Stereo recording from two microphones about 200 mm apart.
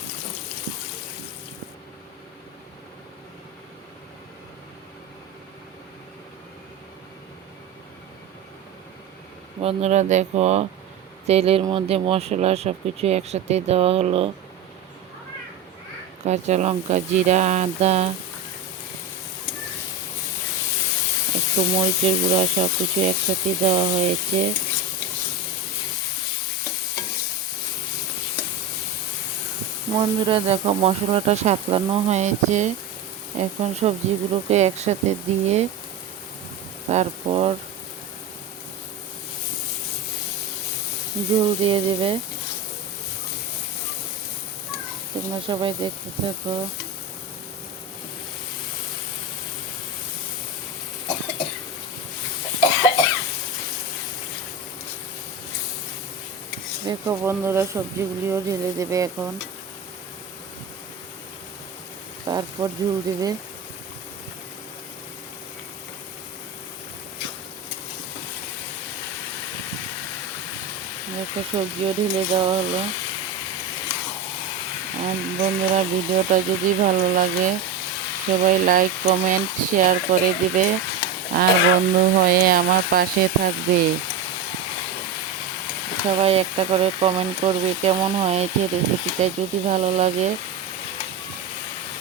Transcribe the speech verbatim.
বন্ধুরা দেখো তেলের মধ্যে মশলা সব কিছু একসাথে দেওয়া হলো, কাঁচা লঙ্কা, জিরা, আদা, একটু মরিচের গুঁড়া সব কিছু একসাথে দেওয়া হয়েছে। বন্ধুরা দেখো মশলাটা সাঁতলানো হয়েছে, এখন সবজিগুলোকে একসাথে দিয়ে তারপর ঝোল দিয়ে দেবে। তোমরা সবাই দেখতে থাকো। দেখো বন্ধুরা সবজিগুলিও ঢেলে দেবে এখন, তারপর ঝোল দেবে। দেখো সবজিও ঢেলে দেওয়া হলো। আর বন্ধুরা ভিডিওটা যদি ভালো লাগে সবাই লাইক, কমেন্ট, শেয়ার করে দিবে আর বন্ধু হয়ে আমার পাশে থাকবে। সবাই একটা করে কমেন্ট করবে কেমন হয়েছে রেসিপিটা যদি ভালো লাগে।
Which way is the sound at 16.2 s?
35° right (ahead or behind).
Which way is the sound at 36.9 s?
30° right (ahead or behind).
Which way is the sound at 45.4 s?
25° right (ahead or behind).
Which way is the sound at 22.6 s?
35° right (ahead or behind).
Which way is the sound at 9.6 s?
30° right (ahead or behind).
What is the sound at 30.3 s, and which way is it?
Speech, 30° right (ahead or behind).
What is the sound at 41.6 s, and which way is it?
Speech, 25° right (ahead or behind).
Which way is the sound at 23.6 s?
30° right (ahead or behind).